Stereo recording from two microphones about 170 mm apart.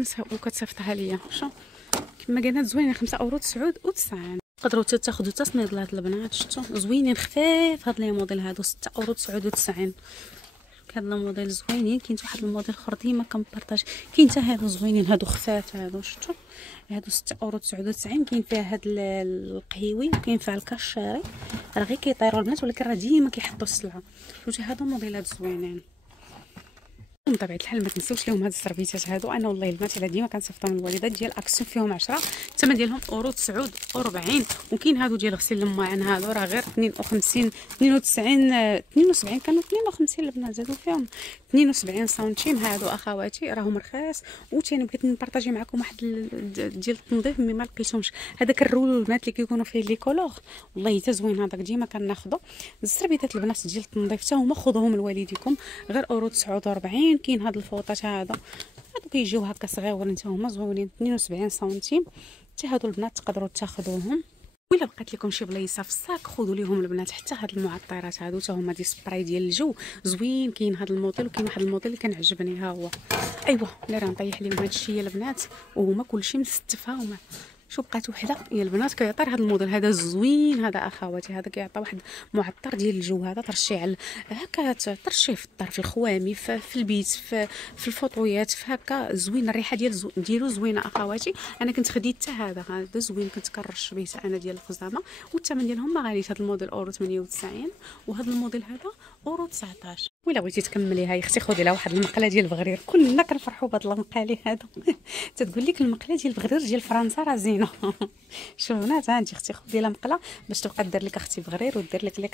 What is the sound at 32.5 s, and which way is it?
Speech, 5° right (ahead or behind).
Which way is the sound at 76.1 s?
5° right (ahead or behind).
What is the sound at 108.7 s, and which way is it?
Speech, 15° left (ahead or behind).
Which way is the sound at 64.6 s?
Centre (ahead or behind).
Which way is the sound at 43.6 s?
20° left (ahead or behind).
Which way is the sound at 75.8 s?
10° left (ahead or behind).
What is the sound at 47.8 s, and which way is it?
Speech, 5° right (ahead or behind).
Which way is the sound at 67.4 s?
Centre (ahead or behind).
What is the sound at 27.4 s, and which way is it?
Speech, 5° left (ahead or behind).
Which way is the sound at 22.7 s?
15° right (ahead or behind).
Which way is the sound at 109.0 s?
5° left (ahead or behind).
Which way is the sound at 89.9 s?
Centre (ahead or behind).